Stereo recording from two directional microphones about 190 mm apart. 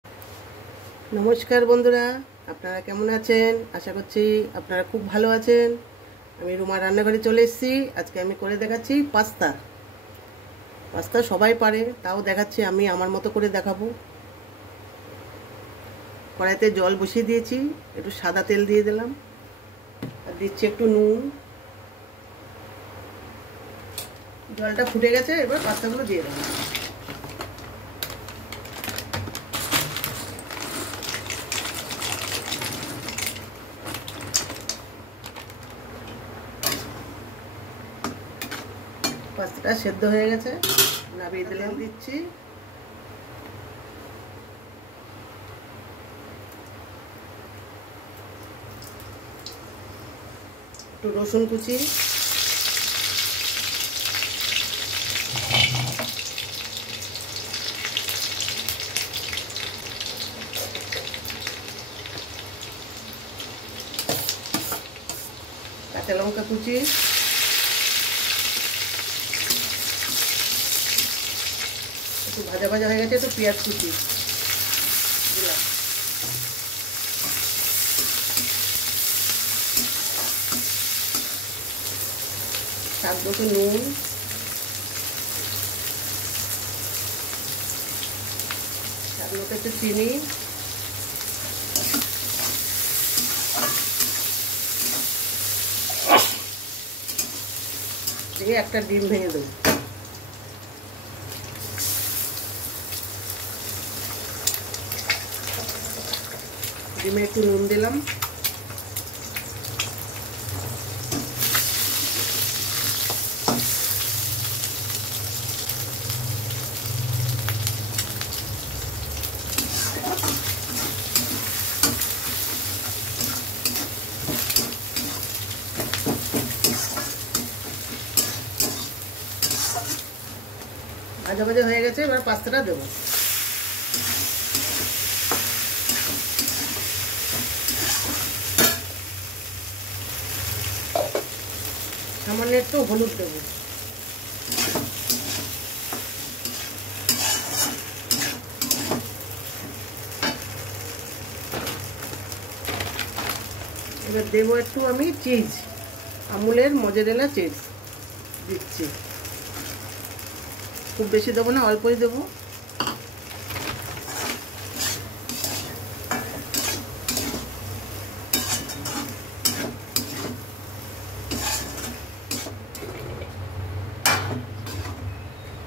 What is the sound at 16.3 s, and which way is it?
Speech, 60° right (ahead or behind).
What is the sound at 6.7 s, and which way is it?
Speech, 50° right (ahead or behind).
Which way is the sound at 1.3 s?
50° right (ahead or behind).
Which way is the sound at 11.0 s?
50° right (ahead or behind).